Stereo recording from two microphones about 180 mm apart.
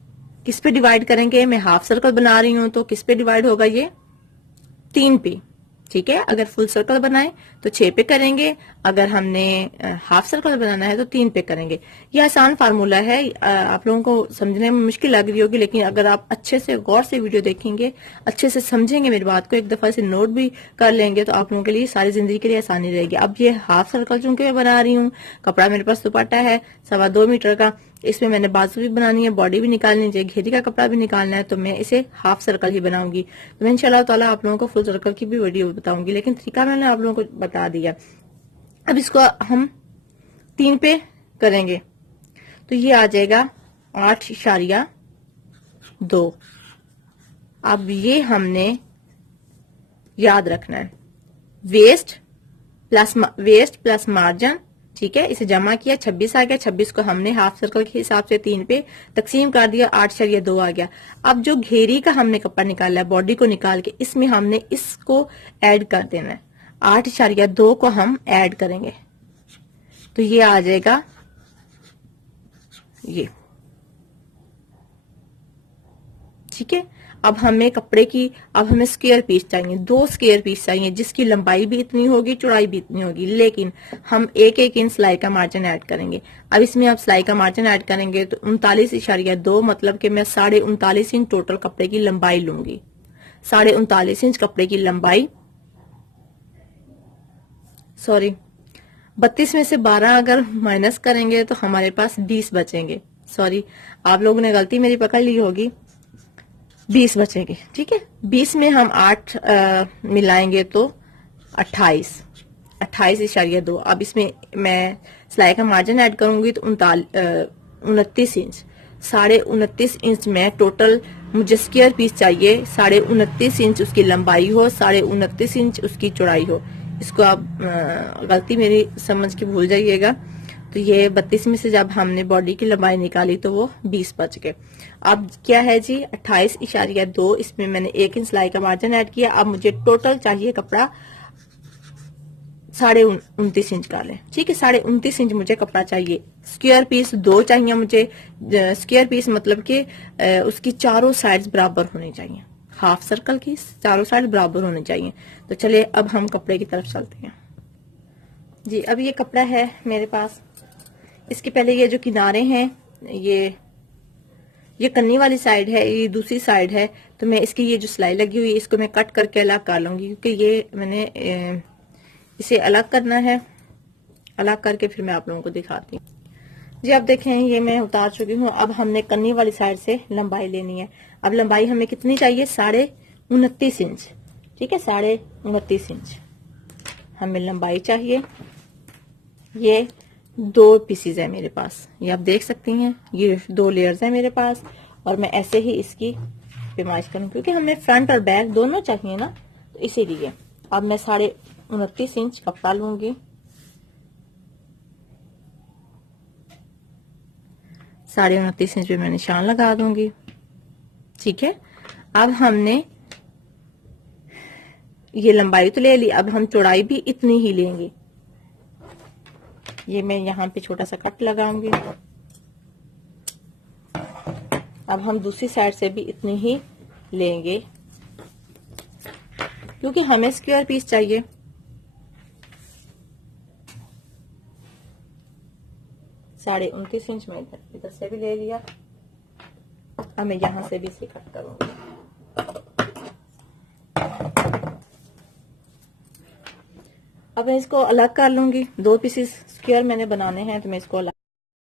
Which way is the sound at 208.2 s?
60° left (ahead or behind).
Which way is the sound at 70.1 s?
55° left (ahead or behind).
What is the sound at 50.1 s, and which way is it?
A woman's voice, 55° left (ahead or behind).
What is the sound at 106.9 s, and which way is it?
A woman's voice, 45° left (ahead or behind).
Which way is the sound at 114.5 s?
60° left (ahead or behind).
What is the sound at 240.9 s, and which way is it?
A woman's voice, 25° left (ahead or behind).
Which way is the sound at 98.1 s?
55° left (ahead or behind).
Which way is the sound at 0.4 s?
55° left (ahead or behind).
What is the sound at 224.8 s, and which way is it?
Speech, 30° left (ahead or behind).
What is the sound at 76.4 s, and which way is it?
A woman's voice, 55° left (ahead or behind).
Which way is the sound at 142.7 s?
50° left (ahead or behind).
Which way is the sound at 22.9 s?
50° left (ahead or behind).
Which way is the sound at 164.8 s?
55° left (ahead or behind).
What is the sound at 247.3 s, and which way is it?
A woman's voice, 30° left (ahead or behind).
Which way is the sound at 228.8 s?
5° left (ahead or behind).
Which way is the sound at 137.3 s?
50° left (ahead or behind).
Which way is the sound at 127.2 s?
55° left (ahead or behind).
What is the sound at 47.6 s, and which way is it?
A woman's voice, 55° left (ahead or behind).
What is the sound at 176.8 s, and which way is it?
A woman's voice, 50° left (ahead or behind).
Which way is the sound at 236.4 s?
35° left (ahead or behind).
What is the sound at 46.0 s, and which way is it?
A woman's voice, 55° left (ahead or behind).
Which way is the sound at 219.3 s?
10° left (ahead or behind).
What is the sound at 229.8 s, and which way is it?
A woman's voice, 30° left (ahead or behind).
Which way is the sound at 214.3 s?
45° left (ahead or behind).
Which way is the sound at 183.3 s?
50° left (ahead or behind).